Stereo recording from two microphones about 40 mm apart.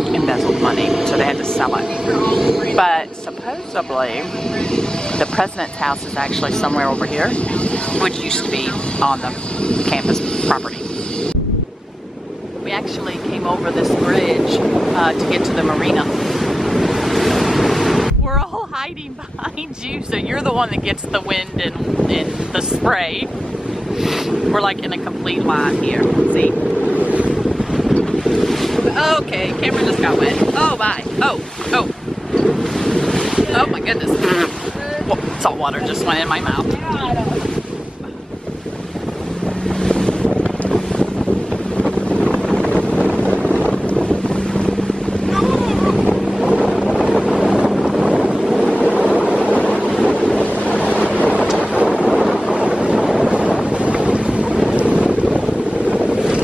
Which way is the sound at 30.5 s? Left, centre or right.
Left.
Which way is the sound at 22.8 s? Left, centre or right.
Centre.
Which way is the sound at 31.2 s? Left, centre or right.
Centre.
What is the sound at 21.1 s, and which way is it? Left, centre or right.
Speech, centre.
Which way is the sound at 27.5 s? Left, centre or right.
Centre.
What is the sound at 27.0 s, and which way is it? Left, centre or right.
Wind noise, right.